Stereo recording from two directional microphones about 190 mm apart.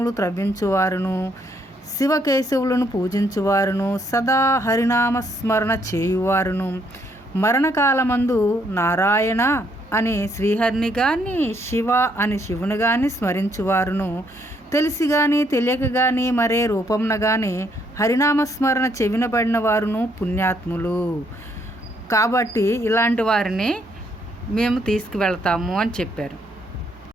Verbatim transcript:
త్రవ్వించువారును శివకేశవులను పూజించువారును సదా హరినామ స్మరణ చేయువారును మరణకాలమందు నారాయణ అని శ్రీహరిని కానీ శివ అని శివుని కానీ స్మరించువారును తెలిసి కానీ తెలియక కానీ మరే రూపంన కానీ హరినామస్మరణ చెవినబడిన వారును పుణ్యాత్ములు. కాబట్టి ఇలాంటి వారిని మేము తీసుకువెళ్తాము అని చెప్పారు.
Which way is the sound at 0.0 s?
15° left (ahead or behind).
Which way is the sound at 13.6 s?
15° left (ahead or behind).